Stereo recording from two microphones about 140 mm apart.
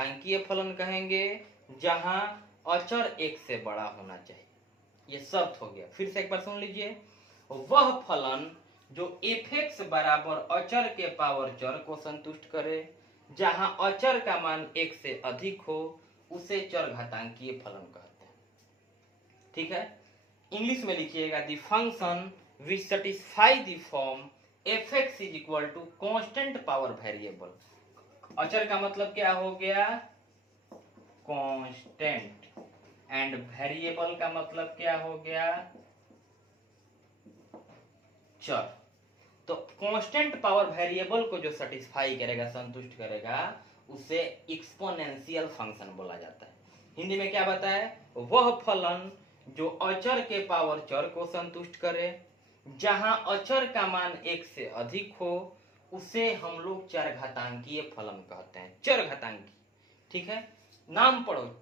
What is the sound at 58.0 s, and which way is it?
Speech, 30° left (ahead or behind).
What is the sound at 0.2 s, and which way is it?
Speech, 20° left (ahead or behind).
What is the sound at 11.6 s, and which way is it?
Speech, 30° left (ahead or behind).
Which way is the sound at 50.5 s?
20° left (ahead or behind).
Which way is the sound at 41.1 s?
20° left (ahead or behind).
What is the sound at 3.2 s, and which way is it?
Speech, 15° left (ahead or behind).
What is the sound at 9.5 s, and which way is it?
Speech, 25° left (ahead or behind).